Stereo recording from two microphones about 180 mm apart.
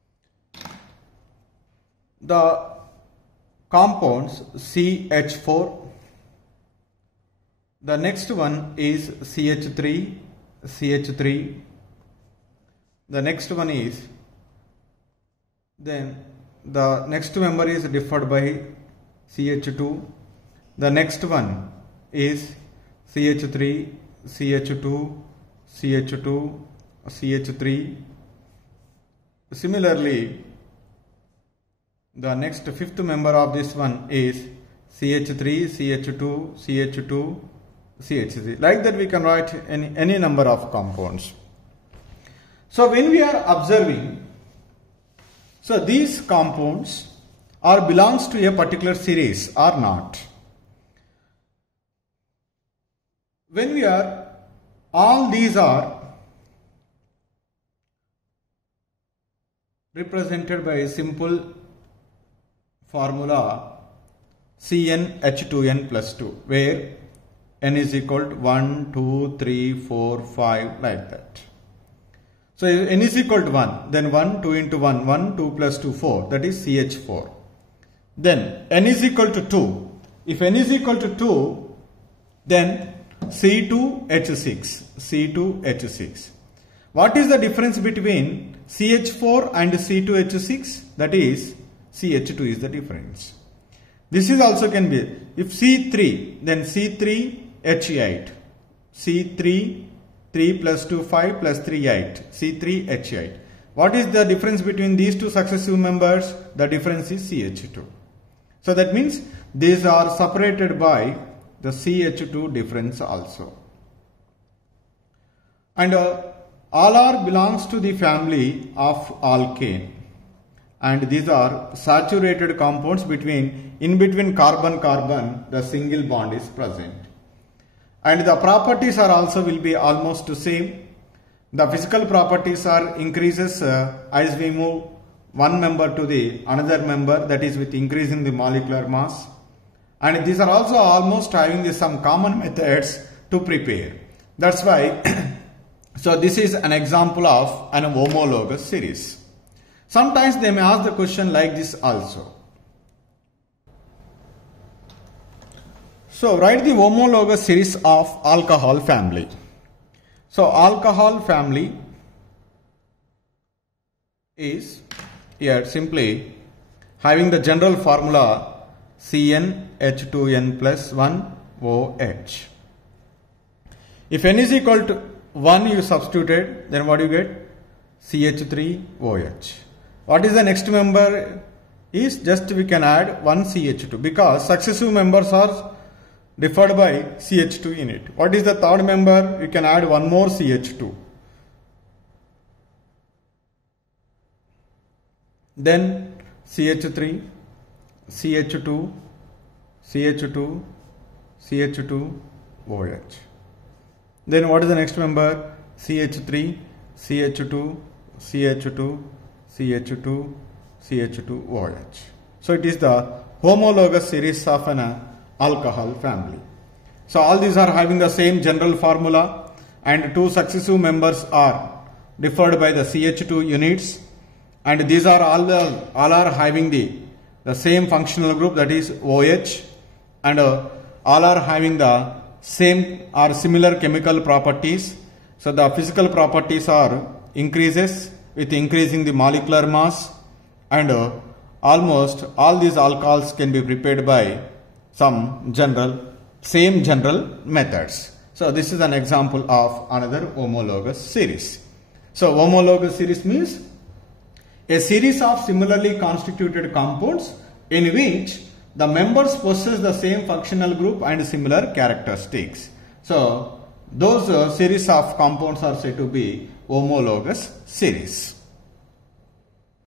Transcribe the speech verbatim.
The compounds C H four, the next one is C H three, C H three, the next one is, then the next member is differed by C H two, the next one is C H three, C H two, C H two, C H three. Similarly, the next fifth member of this one is C H three, C H two, C H two, C H three. Like that we can write any, any number of compounds. So when we are observing, so these compounds are belongs to a particular series or not. When we are, all these are represented by a simple formula C N H two N plus two, where N is equal to one, two, three, four, five, like that. So N is equal to one, then one, two into one, one, two plus two, four, that is C H four. Then N is equal to two. If N is equal to two, then C two H six, C two H six. What is the difference between C H four and C two H six? That is C H two is the difference. This is also can be, if C three, then C three H eight, C three, three plus two, five plus three, eight, C three H eight. What is the difference between these two successive members? The difference is C H two. So that means these are separated by the C H two difference also. And uh, all are belongs to the family of alkane. And these are saturated compounds between, in between carbon carbon, the single bond is present. And the properties are also will be almost the same. The physical properties are increases uh, as we move one member to the another member, that is with increasing the molecular mass. And these are also almost having the, some common methods to prepare. That's why, so this is an example of an homologous series. Sometimes they may ask the question like this also. So write the homologous series of alcohol family. So alcohol family is here simply having the general formula C N H two N plus one O H. If N is equal to one you substituted, then what do you get? C H three O H. What is the next member? Is just we can add one C H two because successive members are differed by C H two in it. What is the third member? You can add one more C H two. Then C H three, C H two, C H two, C H two, O H. Then what is the next member? C H three, C H two, C H two, C H two, C H two, O H. So it is the homologous series of an alcohol family. So all these are having the same general formula and two successive members are differed by the C H two units, and these are all, the, all are having the, the same functional group, that is O H, and uh, all are having the same or similar chemical properties. So the physical properties are increases with increasing the molecular mass, and uh, almost all these alcohols can be prepared by some general, same general methods. So this is an example of another homologous series. So homologous series means a series of similarly constituted compounds in which the members possess the same functional group and similar characteristics. So those uh, series of compounds are said to be homologous series.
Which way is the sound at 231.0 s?
40° left (ahead or behind).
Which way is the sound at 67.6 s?
55° left (ahead or behind).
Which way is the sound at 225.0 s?
50° left (ahead or behind).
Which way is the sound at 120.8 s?
50° left (ahead or behind).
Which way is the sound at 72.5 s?
55° left (ahead or behind).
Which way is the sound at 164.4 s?
60° left (ahead or behind).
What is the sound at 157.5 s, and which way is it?
A man's voice, 60° left (ahead or behind).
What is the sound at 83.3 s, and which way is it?
A man's voice, 50° left (ahead or behind).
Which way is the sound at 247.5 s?
50° left (ahead or behind).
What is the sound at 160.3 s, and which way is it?
A man's voice, 65° left (ahead or behind).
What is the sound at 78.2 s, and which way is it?
A man's voice, 50° left (ahead or behind).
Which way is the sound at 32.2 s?
60° left (ahead or behind).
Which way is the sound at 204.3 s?
55° left (ahead or behind).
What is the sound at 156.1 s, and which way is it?
A man's voice, 50° left (ahead or behind).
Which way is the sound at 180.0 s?
60° left (ahead or behind).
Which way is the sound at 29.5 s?
60° left (ahead or behind).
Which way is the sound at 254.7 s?
50° left (ahead or behind).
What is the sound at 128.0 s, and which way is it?
A man's voice, 55° left (ahead or behind).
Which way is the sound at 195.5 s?
60° left (ahead or behind).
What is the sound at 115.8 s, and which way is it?
A man's voice, 55° left (ahead or behind).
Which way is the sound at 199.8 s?
55° left (ahead or behind).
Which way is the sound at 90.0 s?
55° left (ahead or behind).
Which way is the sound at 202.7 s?
55° left (ahead or behind).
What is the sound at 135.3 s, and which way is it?
A man's voice, 60° left (ahead or behind).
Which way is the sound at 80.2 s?
30° left (ahead or behind).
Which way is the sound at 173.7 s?
45° left (ahead or behind).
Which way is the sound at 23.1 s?
60° left (ahead or behind).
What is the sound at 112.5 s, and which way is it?
A man's voice, 55° left (ahead or behind).